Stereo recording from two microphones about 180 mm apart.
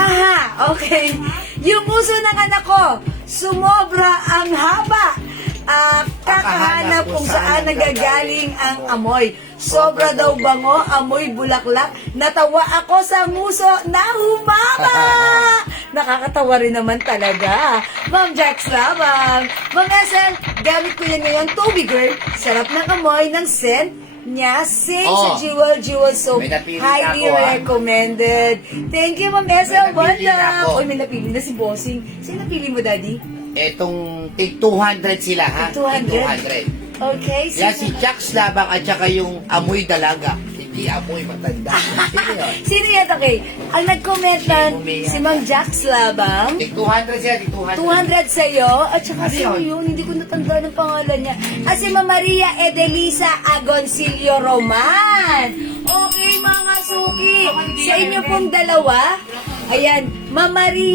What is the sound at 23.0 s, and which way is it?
A woman's voice, 15° right (ahead or behind).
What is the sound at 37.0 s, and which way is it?
A woman's voice, 10° right (ahead or behind).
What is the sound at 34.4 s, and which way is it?
A woman's voice, 15° right (ahead or behind).